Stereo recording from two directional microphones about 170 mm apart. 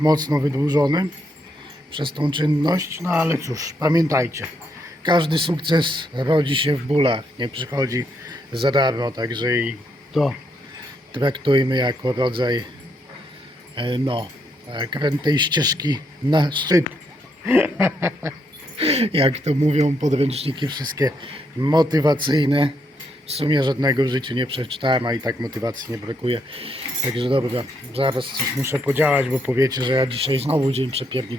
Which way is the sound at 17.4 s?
15° right (ahead or behind).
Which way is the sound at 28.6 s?
15° right (ahead or behind).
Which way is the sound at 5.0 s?
30° right (ahead or behind).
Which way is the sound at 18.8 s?
35° right (ahead or behind).